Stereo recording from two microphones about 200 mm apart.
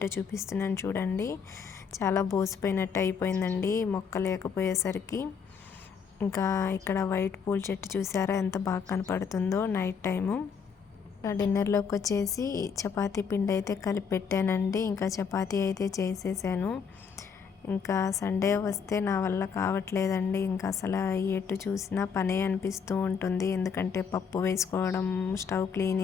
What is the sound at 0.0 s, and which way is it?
A woman's voice, 10° left (ahead or behind).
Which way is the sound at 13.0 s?
15° left (ahead or behind).